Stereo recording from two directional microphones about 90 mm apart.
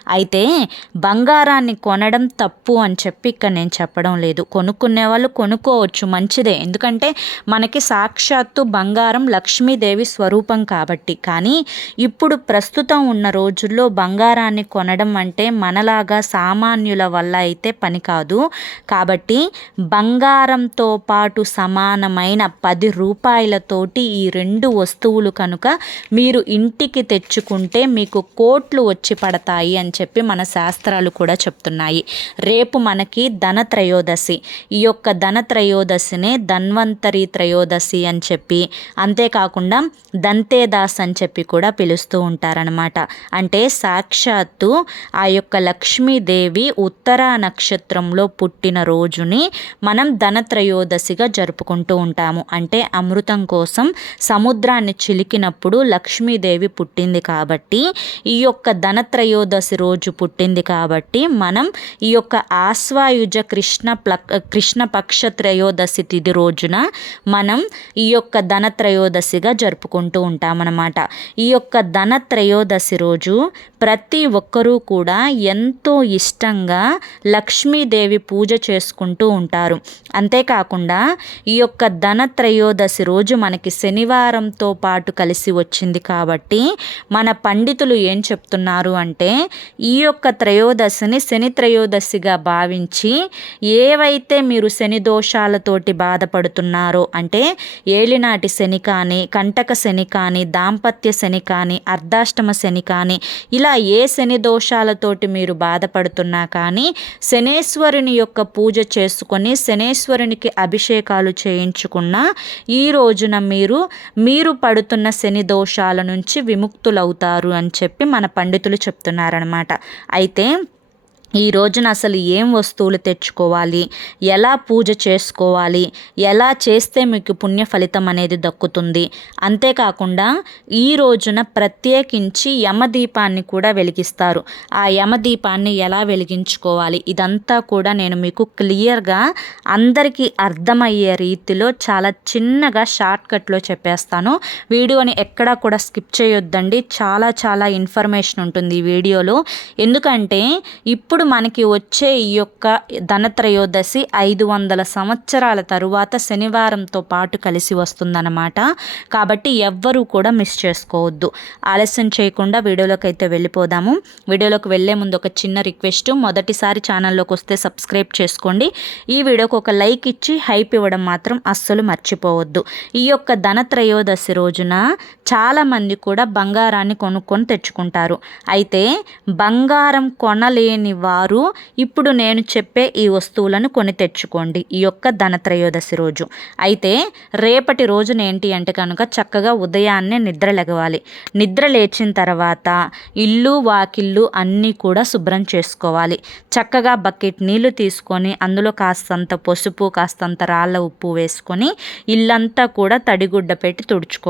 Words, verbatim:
అయితే బంగారాన్ని కొనడం తప్పు అని చెప్పి ఇక్కడ నేను చెప్పడం లేదు. కొనుక్కునే వాళ్ళు కొనుక్కోవచ్చు, మంచిదే. ఎందుకంటే మనకి సాక్షాత్తు బంగారం లక్ష్మీదేవి స్వరూపం కాబట్టి. కానీ ఇప్పుడు ప్రస్తుతం ఉన్న రోజుల్లో బంగారాన్ని కొనడం అంటే మనలాగా సామాన్యుల వల్ల అయితే పని కాదు. కాబట్టి బంగారంతో పాటు సమానమైన పది రూపాయలతోటి ఈ రెండు వస్తువులు కనుక మీరు ఇంటికి తెచ్చుకుంటే మీకు కోట్లు వచ్చి పడతాయి అని చెప్పి మన శాస్త్రాలు కూడా చెప్తున్నాయి. రేపు మనకి ధనత్రయోదశి. ఈ యొక్క ధనత్రయోదశినే ధన్వంతరి త్రయోదశి అని చెప్పి, అంతేకాకుండా దంతేదాస్ అని చెప్పి కూడా పిలుస్తూ ఉంటారనమాట. అంటే సాక్షాత్తు ఆ యొక్క లక్ష్మీదేవి ఉత్తరా నక్షత్రంలో పుట్టిన రోజుని మనం ధనత్రయోదశిగా జరుపుకుంటూ ఉంటాము. అంటే అమృతం కోసం సముద్రాన్ని చిలికినప్పుడు లక్ష్మీదేవి పుట్టింది కాబట్టి, ఈ యొక్క ధనత్రయోదశి రోజు పుట్టింది కాబట్టి మనం ఈ యొక్క ఆశ్వాయుజ కృష్ణ ప్ల కృష్ణపక్ష త్రయోదశి తిథి రోజున మనం ఈ యొక్క ధనత్రయోదశిగా జరుపుకుంటూ ఉంటామన్నమాట. ఈ యొక్క ధనత్రయోదశి రోజు ప్రతి ఒక్కరూ కూడా ఎంతో ఇష్టంగా లక్ష్మీదేవి పూజ చేసుకుంటూ ఉంటారు. అంతేకాకుండా ఈ యొక్క ధనత్రయోదశి రోజు మనకి శనివారంతో పాటు కలిసి వచ్చింది కాబట్టి మన పండితులు ఏం చెప్తున్నారు అంటే ఈ యొక్క త్రయోదశిని శని త్రయోదశిగా భావించి ఏవైతే మీరు శని దోషాలతోటి బాధపడుతున్నారో, అంటే ఏలినాటి శని కానీ, కంటక శని కానీ, దాంపత్య శని కానీ, అర్ధాష్టమ శని కానీ, ఇలా ఏ శని దోషాలతోటి మీరు బాధపడుతున్నా కానీ శనేశ్వరుని యొక్క పూజ చేసుకొని శనేశ్వరునికి అభిషేకాలు చేయించుకున్న ఈ రోజున మీరు మీరు పడుతున్న శని దోషాల నుంచి విముక్తులవుతారు అని చెప్పి మన పండితులు చెప్తున్నారనమాట. అయితే ఈ రోజున అసలు ఏం వస్తువులు తెచ్చుకోవాలి, ఎలా పూజ చేసుకోవాలి, ఎలా చేస్తే మీకు పుణ్య ఫలితం అనేది దక్కుతుంది, అంతేకాకుండా ఈ రోజున ప్రత్యేకించి యమదీపాన్ని కూడా వెలిగిస్తారు. ఆ యమదీపాన్ని ఎలా వెలిగించుకోవాలి, ఇదంతా కూడా నేను మీకు క్లియర్గా అందరికీ అర్థమయ్యే రీతిలో చాలా చిన్నగా షార్ట్కట్లో చెప్పేస్తాను. వీడియోని ఎక్కడా కూడా స్కిప్ చేయొద్దండి. చాలా చాలా ఇన్ఫర్మేషన్ ఉంటుంది ఈ వీడియోలో. ఎందుకంటే ఇప్పుడు మనకి వచ్చే ఈ యొక్క ధనత్రయోదశి ఐదు వందల సంవత్సరాల తరువాత శనివారంతో పాటు కలిసి వస్తుందన్నమాట. కాబట్టి ఎవ్వరూ కూడా మిస్ చేసుకోవద్దు. ఆలస్యం చేయకుండా వీడియోలోకి అయితే వెళ్ళిపోదాము. వీడియోలోకి వెళ్ళే ముందు ఒక చిన్న రిక్వెస్ట్, మొదటిసారి ఛానల్లోకి వస్తే సబ్స్క్రైబ్ చేసుకోండి. ఈ వీడియోకి ఒక లైక్ ఇచ్చి హైప్ ఇవ్వడం మాత్రం అస్సలు మర్చిపోవద్దు. ఈ యొక్క ధనత్రయోదశి రోజున చాలామంది కూడా బంగారాన్ని కొనుక్కొని తెచ్చుకుంటారు. అయితే బంగారం కొనలేని వారు ఇప్పుడు నేను చెప్పే ఈ వస్తువులను కొని తెచ్చుకోండి ఈ యొక్క ధనత్రయోదశి రోజు. అయితే రేపటి రోజున ఏంటి అంటే కనుక చక్కగా ఉదయాన్నే నిద్ర లెగవాలి. నిద్ర లేచిన తర్వాత ఇల్లు వాకిళ్ళు అన్నీ కూడా శుభ్రం చేసుకోవాలి. చక్కగా బకెట్ నీళ్లు తీసుకొని అందులో కాస్తంత పసుపు, కాస్తంత రాళ్ళ ఉప్పు వేసుకొని ఇల్లంతా కూడా తడిగుడ్డ పెట్టి తుడుచుకో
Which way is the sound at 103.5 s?
30° right (ahead or behind).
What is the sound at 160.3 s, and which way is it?
A woman's voice, 35° right (ahead or behind).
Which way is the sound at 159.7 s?
75° right (ahead or behind).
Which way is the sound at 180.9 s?
30° right (ahead or behind).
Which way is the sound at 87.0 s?
30° right (ahead or behind).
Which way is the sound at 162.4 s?
45° right (ahead or behind).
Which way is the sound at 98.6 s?
35° right (ahead or behind).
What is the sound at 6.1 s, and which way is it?
Speech, 50° right (ahead or behind).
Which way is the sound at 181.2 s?
50° right (ahead or behind).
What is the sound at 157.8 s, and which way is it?
Speech, 45° right (ahead or behind).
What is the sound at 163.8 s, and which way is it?
A woman's voice, 35° right (ahead or behind).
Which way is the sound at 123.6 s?
30° right (ahead or behind).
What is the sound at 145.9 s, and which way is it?
Speech, 40° right (ahead or behind).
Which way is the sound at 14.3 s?
10° right (ahead or behind).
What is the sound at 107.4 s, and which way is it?
A woman's voice, 35° right (ahead or behind).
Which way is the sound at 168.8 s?
30° right (ahead or behind).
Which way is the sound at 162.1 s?
65° right (ahead or behind).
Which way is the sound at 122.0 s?
25° right (ahead or behind).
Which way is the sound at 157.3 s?
80° right.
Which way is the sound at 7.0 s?
35° right (ahead or behind).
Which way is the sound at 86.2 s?
85° right.